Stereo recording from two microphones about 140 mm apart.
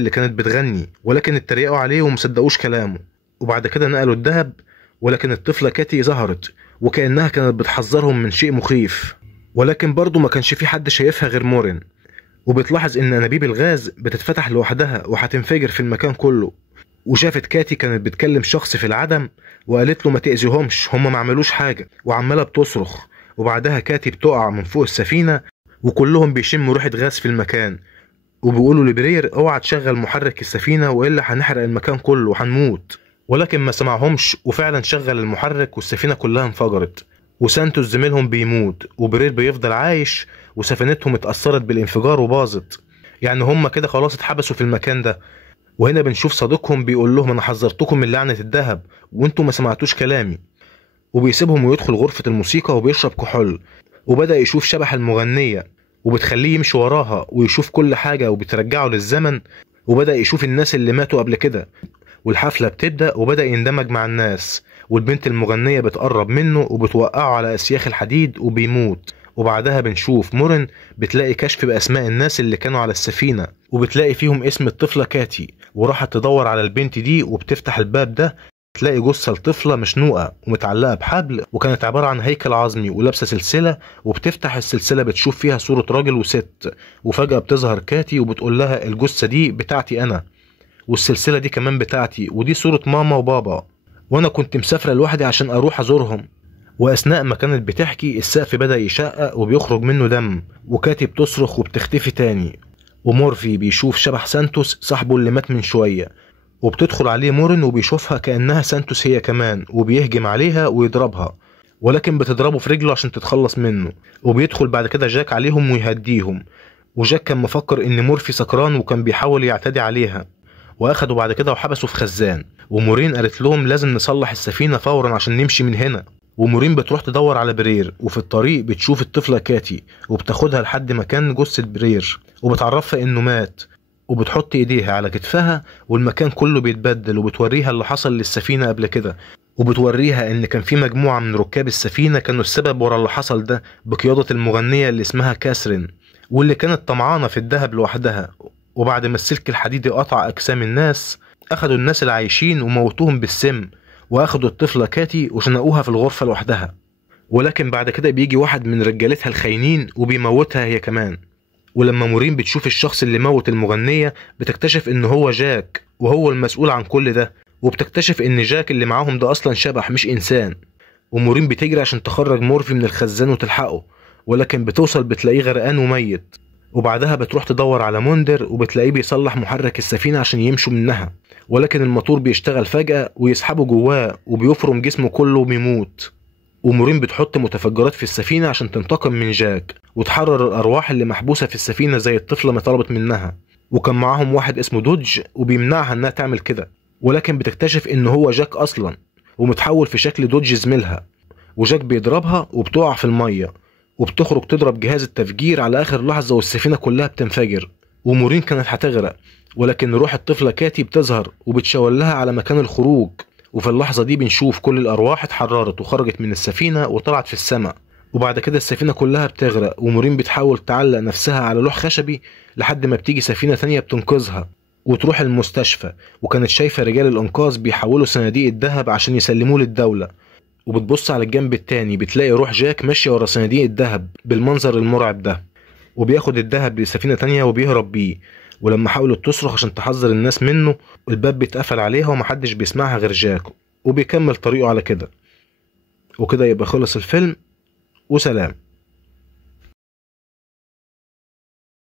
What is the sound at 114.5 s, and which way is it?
Speech, 10° left (ahead or behind).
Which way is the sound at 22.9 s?
15° left (ahead or behind).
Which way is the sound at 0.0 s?
25° left (ahead or behind).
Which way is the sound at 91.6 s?
10° left (ahead or behind).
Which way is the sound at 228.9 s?
15° left (ahead or behind).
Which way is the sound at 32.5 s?
5° left (ahead or behind).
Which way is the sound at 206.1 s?
15° left (ahead or behind).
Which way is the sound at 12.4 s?
20° left (ahead or behind).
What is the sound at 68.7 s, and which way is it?
Speech, 15° left (ahead or behind).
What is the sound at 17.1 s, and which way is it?
Speech, 15° left (ahead or behind).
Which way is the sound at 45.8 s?
25° left (ahead or behind).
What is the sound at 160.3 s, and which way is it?
Speech, 10° left (ahead or behind).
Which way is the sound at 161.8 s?
5° left (ahead or behind).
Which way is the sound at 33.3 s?
25° left (ahead or behind).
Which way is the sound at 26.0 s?
20° left (ahead or behind).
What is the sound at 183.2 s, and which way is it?
Speech, 10° left (ahead or behind).